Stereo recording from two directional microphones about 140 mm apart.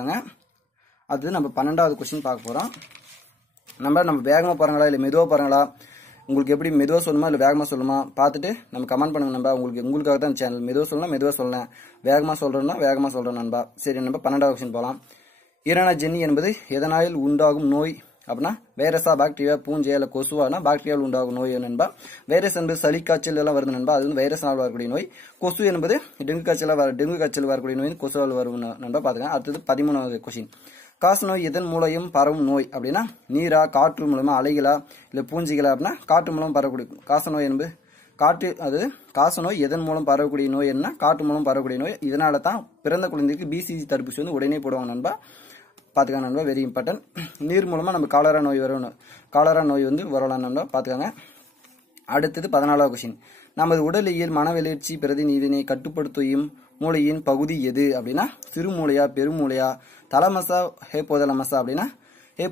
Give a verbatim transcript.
அது நம்ம பன்னெண்டாவது क्वेश्चन பார்க்க போறோம். நம்ம நம்ம வேகமா போறங்களா இல்ல மெதுவா போறங்களா, உங்களுக்கு எப்படி மெதுவா சொல்லணுமா இல்ல வேகமா சொல்லணுமா பார்த்துட்டு நம்ம கமெண்ட் பண்ணுங்க நண்பா. உங்களுக்கு உங்களுக்காக தான் சேனல். மெதுவா சொல்லணும் மெதுவா சொல்லலாம், வேகமா சொல்றேன்னா வேகமா சொல்றேன் நண்பா. சரி நம்ம பன்னெண்டாவது क्वेश्चन போலாம். இரணஜெனி என்பது எதனால் உண்டாகும் நோய் அப்படின்னா வைரஸா பாக்டீரியா பூஞ்சை இல்ல கொசுவானா பாக்டீரியாவில் உண்டாகும் நோய் நண்பா. வைரஸ் என்பது சளி காய்ச்சல் எல்லாம் வருது நண்பா, அது வந்து வைரஸ்னால் வரக்கூடிய நோய். கொசு என்பது டெங்கு காய்ச்சல் வர டெங்கு காய்ச்சல் வரக்கூடிய நோய் கொசுவால் வரும் நண்பா பாத்துக்கலாம். அடுத்தது பதிமூணாவது क्वेश्चन. காசு நோய் எதன் மூலம் பரவும் நோய் அப்படின்னா நீரா காற்று மூலமா அலைகளா இல்ல பூஞ்சிகளா அப்படின்னா காற்று மூலம் பரவக்கூடிய காசு நோய் என்பது காற்று அது காச நோய் எதன் மூலம் பரவக்கூடிய நோய் என்ன காற்று மூலம் பரவக்கூடிய நோய். இதனால தான் பிறந்த குழந்தைக்கு பிசிஜி தடுப்பூசி வந்து உடனே போடுவாங்க நண்பா பாத்துக்காங்க நண்பா. Very important. நீர் மூலமா நம்ம காலரா நோய் வரும், காலரா நோய் வந்து வரலாம் நண்பா பாத்துக்காங்க. அடுத்தது பதினாலாவது क्वेश्चन. நமது உடலியல் மனவளர்ச்சி பிரதிநிதினை கட்டுப்படுத்தும் மூளையின் பகுதி எது அப்படின்னா சிறுமூளையா பெருமூளையா தலமசா ஹேப்போதலமசா அப்படின்னா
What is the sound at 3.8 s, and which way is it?
A man's voice, 15° left (ahead or behind).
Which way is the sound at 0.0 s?
15° left (ahead or behind).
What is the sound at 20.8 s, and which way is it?
Speech, 15° left (ahead or behind).